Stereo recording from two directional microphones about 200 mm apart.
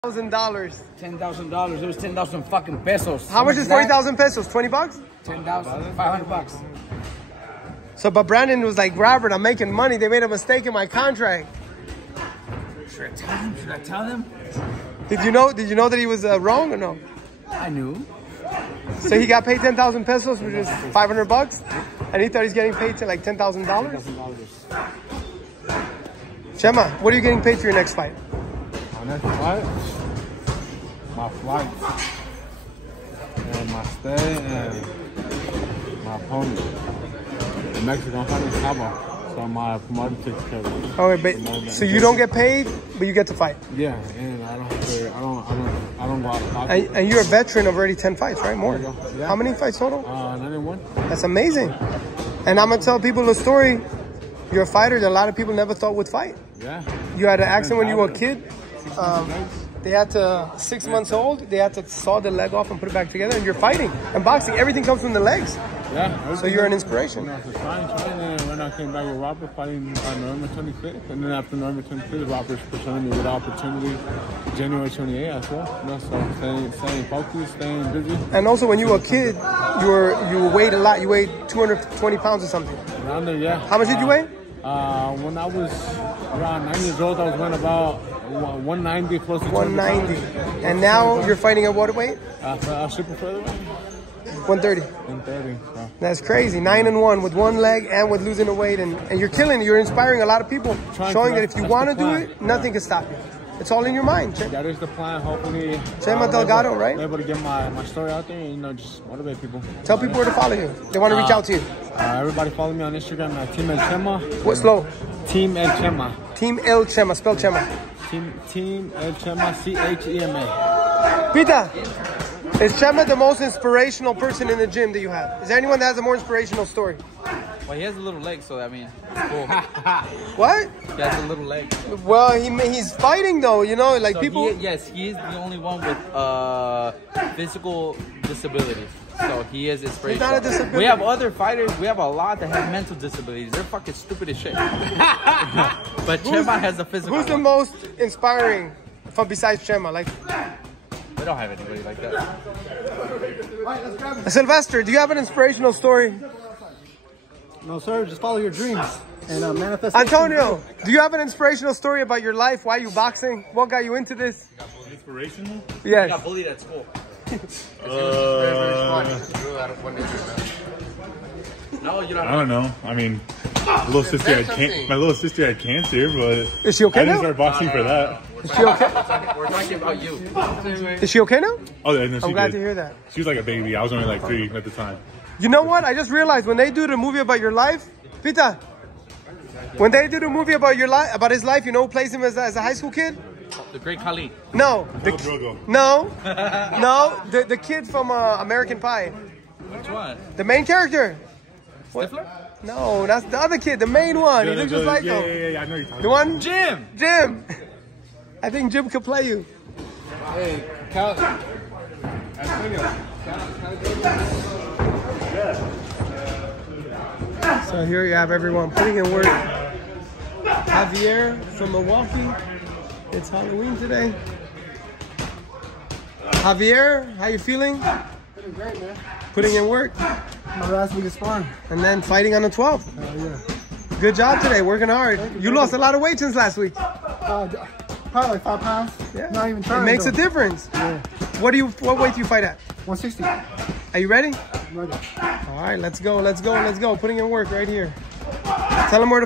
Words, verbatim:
thousand dollars. Ten thousand dollars. It was ten thousand fucking pesos. How much is forty thousand pesos? Twenty bucks? Ten thousand. Five hundred bucks. So, but Brandon was like, Robert, I'm making money. They made a mistake in my contract. Should I tell him? Should I tell them? Did you know? Did you know that he was uh, wrong or no? I knew. So he got paid ten thousand pesos, which is five hundred bucks, and he thought he's getting paid to like ten thousand dollars. Chema, what are you getting paid for your next fight? My next fight, my flight, and my stay, and my opponent. In Mexico, I'm fighting Cabo, so my promoter takes care of it. Okay, but so you don't get paid, but you get to fight. Yeah, and I don't have to. I don't. I don't. I don't go out of pocket. And, and you're a veteran of already ten fights, right? More. Yeah. How many fights total? Uh, ninety-one. That's amazing. And I'm gonna tell people the story. You're a fighter that a lot of people never thought would fight. Yeah. You had an accident when you were a kid. Um, they had to, six months old, they had to saw the leg off and put it back together, and you're fighting. And boxing, everything comes from the legs. Yeah. So you're an inspiration. When I was trying, trying, when I came back with Robert fighting on November twenty-fifth, and then after November twenty-fifth, Robert's presented me with the opportunity January twenty-eighth as well. You know, so staying, staying focused, staying busy. And also, when you were a kid, you were you weighed a lot. You weighed two hundred twenty pounds or something. Around there, yeah. How much uh, did you weigh? Uh, when I was around nine years old, I was weighing about one ninety, close to one ninety. And now you're fighting at what weight? Uh, uh, super featherweight. one thirty. one thirty. So. That's crazy. Nine and one with one leg and with losing the weight, and, and you're killing it. You're inspiring a lot of people, Trying showing that if you want to do it, nothing can stop you. It's all in your mind. Che that is the plan. Hopefully, Chema uh, Delgado, right? Be able to get my, my story out there and, you know, just motivate people. Tell people where to follow you. They want to uh, reach out to you. Uh, everybody follow me on Instagram at Team El Chema. What's slow? Team El Chema. Team El Chema. Spell Chema. Team, team El Chema. C H E M A. Pita, is Chema the most inspirational person in the gym that you have? Is there anyone that has a more inspirational story? Well, he has a little leg, so I mean, cool. What? He has a little leg. Well, he he's fighting though, you know, like so people. He, yes, he is the only one with uh, physical disabilities. So he is inspirational. He's not a disability. We have other fighters. We have a lot that have mental disabilities. They're fucking stupid as shit. But Chema has a physical. Who's the one. most inspiring from besides Chema? Like. We don't have anybody like that. All right, let's grab it. Sylvester, do you have an inspirational story? No, sir. Just follow your dreams and uh, manifest. Antonio, do you have an inspirational story about your life? Why are you boxing? What got you into this? Inspirational? Yes. You got bullied at school. uh, no, you don't. I don't know. I mean, my little sister had can my little sister had cancer, but is she okay I didn't now? start boxing no, no, no, for that. No, no. Is she okay? We're talking, we're talking about you. Is she okay now? Oh, yeah, no, she I'm glad did. to hear that. She was like a baby. I was only like three at the time. You know what? I just realized when they do the movie about your life, Pita, when they do the movie about your life, about his life, you know who plays him as, as a high school kid? The Great Khali. No. The, no. No. The, the kid from uh, American Pie. Which one? The main character. Stifler? No, that's the other kid, the main one. Yeah, he looks just like yeah, him. Yeah, yeah, yeah, I know you're talking The one? Jim. Jim. I think Jim could play you. Hey, Cal. Antonio. So here you have everyone putting in work. Javier from Milwaukee. It's Halloween today. Javier, how you feeling? Feeling great, man. Putting in work. My last week of sparring. And then fighting on the twelfth. Oh, yeah. Good job today, working hard. You, you lost a lot of weight since last week. Uh, probably like five pounds. Yeah. Not even trying. It makes though. a difference. Yeah. What do you? What weight do you fight at? one sixty. Are you ready? I'm ready. All right, let's go, let's go, let's go. Putting in work right here. Tell them where to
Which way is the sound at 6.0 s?
10° left (ahead or behind).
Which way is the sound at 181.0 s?
5° left (ahead or behind).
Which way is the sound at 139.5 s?
5° left (ahead or behind).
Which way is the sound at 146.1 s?
Centre (ahead or behind).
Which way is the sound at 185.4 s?
10° left (ahead or behind).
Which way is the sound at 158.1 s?
5° left (ahead or behind).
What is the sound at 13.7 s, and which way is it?
A man's voice, centre (ahead or behind).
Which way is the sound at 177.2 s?
35° left (ahead or behind).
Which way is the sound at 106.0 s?
15° left (ahead or behind).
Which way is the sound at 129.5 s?
55° left (ahead or behind).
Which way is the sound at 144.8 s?
55° left (ahead or behind).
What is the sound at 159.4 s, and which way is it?
Speech, 20° right (ahead or behind).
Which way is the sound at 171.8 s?
40° left (ahead or behind).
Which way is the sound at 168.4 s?
15° left (ahead or behind).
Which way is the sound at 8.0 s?
Centre (ahead or behind).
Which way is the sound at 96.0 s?
15° left (ahead or behind).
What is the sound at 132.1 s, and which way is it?
Speech, centre (ahead or behind).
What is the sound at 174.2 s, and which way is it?
A man's voice, 25° left (ahead or behind).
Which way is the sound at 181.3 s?
5° left (ahead or behind).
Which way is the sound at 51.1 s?
15° left (ahead or behind).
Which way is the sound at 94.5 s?
15° left (ahead or behind).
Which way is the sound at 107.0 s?
Centre (ahead or behind).